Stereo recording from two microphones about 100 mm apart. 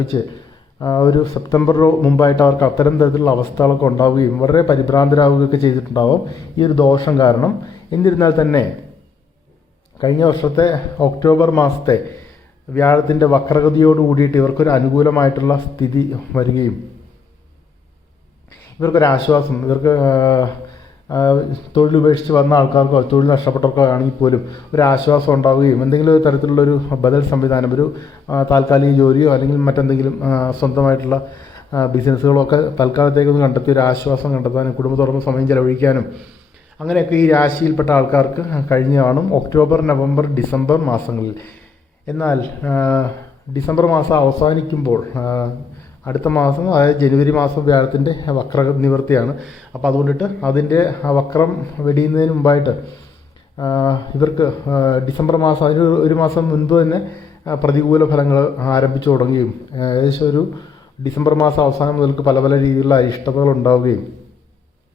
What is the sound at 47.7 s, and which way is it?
Speech, 55° left (ahead or behind).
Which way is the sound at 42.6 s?
20° left (ahead or behind).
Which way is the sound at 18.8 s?
35° left (ahead or behind).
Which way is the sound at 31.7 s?
35° left (ahead or behind).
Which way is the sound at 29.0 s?
50° left (ahead or behind).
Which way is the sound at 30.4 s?
20° left (ahead or behind).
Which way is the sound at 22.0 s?
45° left (ahead or behind).